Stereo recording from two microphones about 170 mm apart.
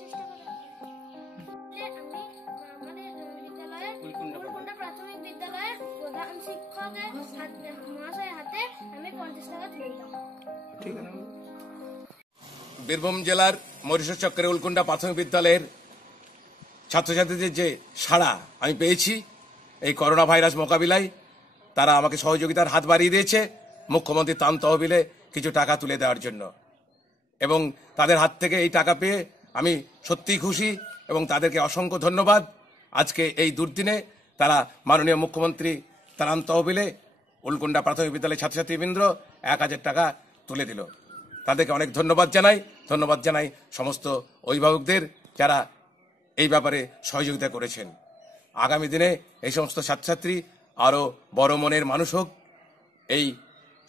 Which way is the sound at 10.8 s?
5° right (ahead or behind).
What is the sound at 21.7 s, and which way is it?
A man's voice, 20° left (ahead or behind).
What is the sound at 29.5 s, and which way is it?
A man's voice, 20° left (ahead or behind).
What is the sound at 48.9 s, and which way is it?
A man's voice, 20° left (ahead or behind).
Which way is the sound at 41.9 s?
15° left (ahead or behind).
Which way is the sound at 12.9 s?
25° left (ahead or behind).